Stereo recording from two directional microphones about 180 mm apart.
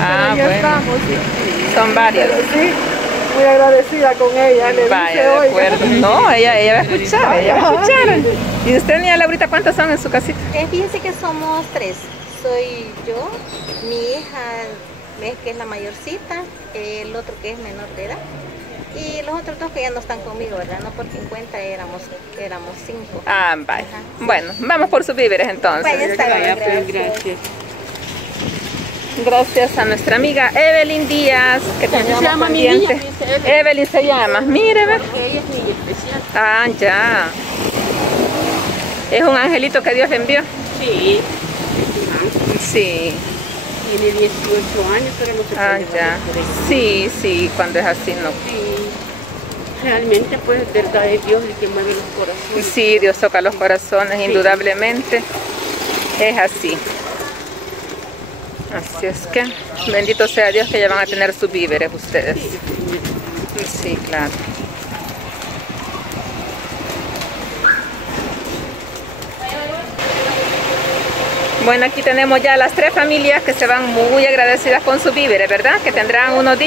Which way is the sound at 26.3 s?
55° right (ahead or behind).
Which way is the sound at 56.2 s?
Centre (ahead or behind).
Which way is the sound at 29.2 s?
5° right (ahead or behind).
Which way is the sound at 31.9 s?
15° right (ahead or behind).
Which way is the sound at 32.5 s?
5° left (ahead or behind).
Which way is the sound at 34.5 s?
5° left (ahead or behind).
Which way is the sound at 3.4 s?
15° left (ahead or behind).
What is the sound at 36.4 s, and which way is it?
Speech, centre (ahead or behind).